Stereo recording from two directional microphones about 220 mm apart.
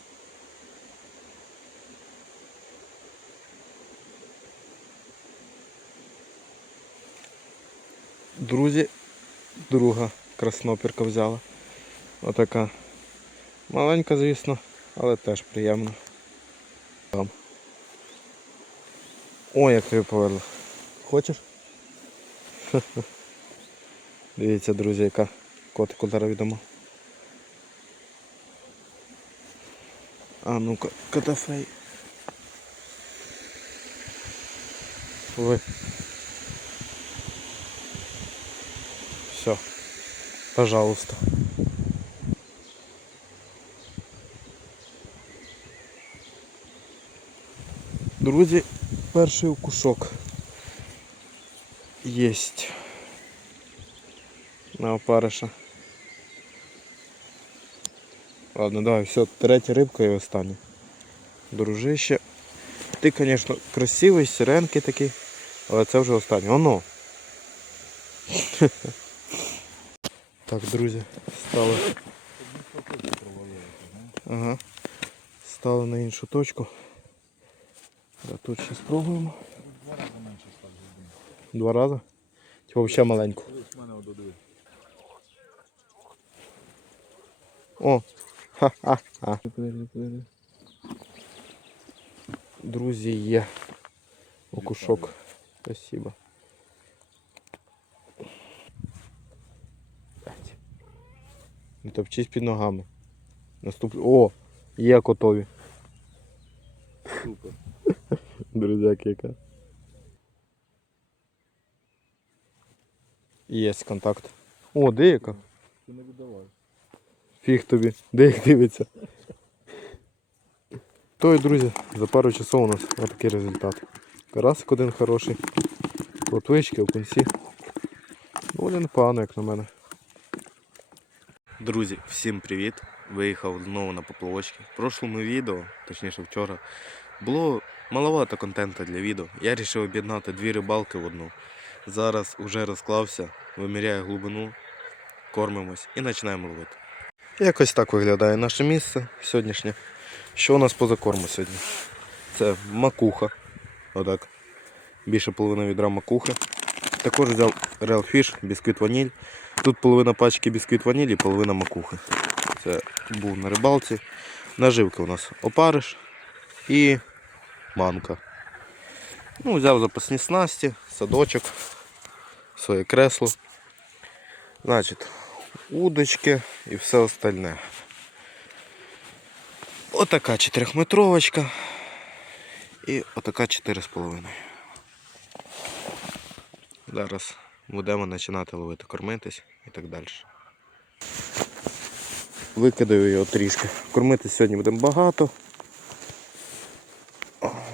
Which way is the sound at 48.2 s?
Centre (ahead or behind).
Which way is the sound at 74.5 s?
60° left (ahead or behind).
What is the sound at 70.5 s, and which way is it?
Speech, 25° left (ahead or behind).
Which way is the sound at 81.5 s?
5° left (ahead or behind).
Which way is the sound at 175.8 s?
15° right (ahead or behind).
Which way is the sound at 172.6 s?
5° left (ahead or behind).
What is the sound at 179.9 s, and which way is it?
Speech, centre (ahead or behind).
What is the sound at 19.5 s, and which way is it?
Speech, 5° left (ahead or behind).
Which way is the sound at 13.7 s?
Centre (ahead or behind).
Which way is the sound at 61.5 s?
Centre (ahead or behind).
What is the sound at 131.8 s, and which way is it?
Speech, 5° right (ahead or behind).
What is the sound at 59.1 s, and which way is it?
Speech, 15° right (ahead or behind).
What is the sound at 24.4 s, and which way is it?
Speech, centre (ahead or behind).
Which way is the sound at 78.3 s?
15° left (ahead or behind).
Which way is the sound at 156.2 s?
35° left (ahead or behind).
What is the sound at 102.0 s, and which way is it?
Speech, 15° left (ahead or behind).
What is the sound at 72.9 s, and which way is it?
Speech, 60° left (ahead or behind).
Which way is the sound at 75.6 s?
25° left (ahead or behind).